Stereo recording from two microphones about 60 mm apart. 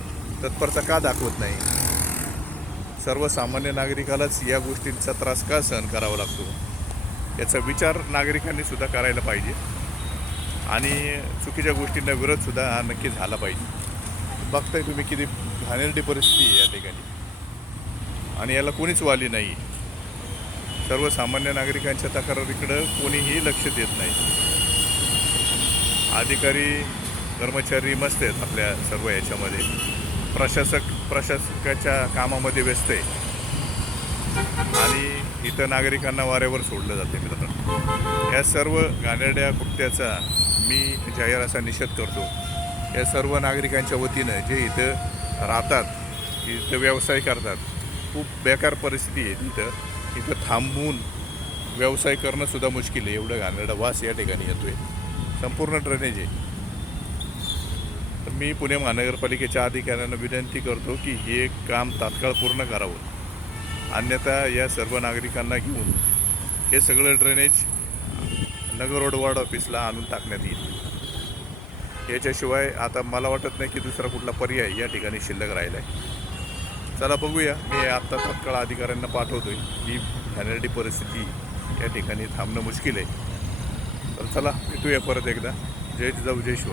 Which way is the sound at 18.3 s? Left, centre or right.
Right.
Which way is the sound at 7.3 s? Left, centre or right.
Centre.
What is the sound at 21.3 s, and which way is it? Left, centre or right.
Speech, centre.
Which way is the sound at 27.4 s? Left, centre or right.
Right.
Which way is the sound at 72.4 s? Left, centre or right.
Right.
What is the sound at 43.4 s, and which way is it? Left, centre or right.
Speech, right.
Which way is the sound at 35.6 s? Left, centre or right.
Right.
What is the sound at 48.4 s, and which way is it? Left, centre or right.
Speech, right.